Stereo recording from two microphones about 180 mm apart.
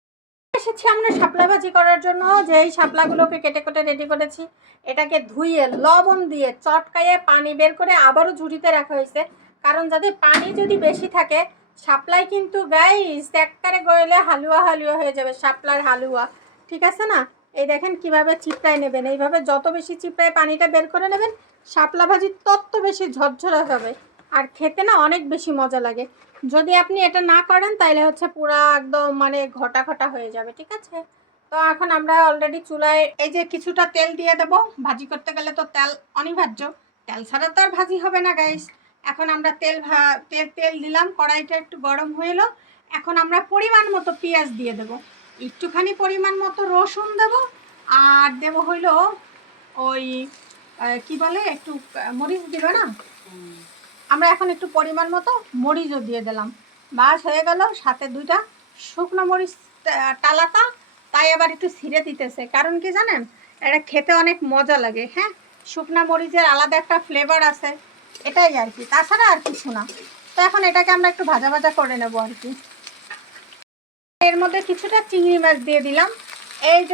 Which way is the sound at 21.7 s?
45° right (ahead or behind).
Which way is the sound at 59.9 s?
40° right (ahead or behind).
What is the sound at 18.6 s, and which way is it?
A woman's voice, 30° right (ahead or behind).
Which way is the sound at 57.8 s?
30° right (ahead or behind).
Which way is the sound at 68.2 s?
25° right (ahead or behind).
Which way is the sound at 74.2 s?
30° right (ahead or behind).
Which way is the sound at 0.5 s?
30° right (ahead or behind).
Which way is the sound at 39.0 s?
45° right (ahead or behind).